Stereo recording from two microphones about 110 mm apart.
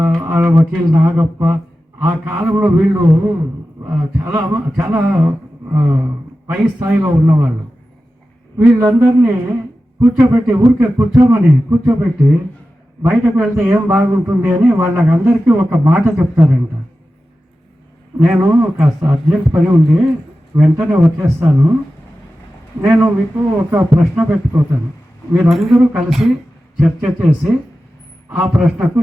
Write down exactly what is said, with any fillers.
వకీల్ నాగప్ప, ఆ కాలంలో వీళ్ళు చాలా చాలా పై స్థాయిలో ఉన్నవాళ్ళు. వీళ్ళందరినీ కూర్చోబెట్టి ఊరికే కూర్చోమని కూర్చోబెట్టి బయటకు వెళ్తే ఏం బాగుంటుంది అని వాళ్ళకందరికీ ఒక మాట చెప్తారంట. నేను కాస్త అర్జెంట్ పని ఉంది, వెంటనే వచ్చేస్తాను, నేను మీకు ఒక ప్రశ్న పెట్టుకోతాను, మీరందరూ కలిసి చర్చ చేసి ఆ ప్రశ్నకు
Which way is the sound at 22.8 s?
10° right (ahead or behind).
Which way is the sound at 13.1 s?
15° right (ahead or behind).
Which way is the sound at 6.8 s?
15° right (ahead or behind).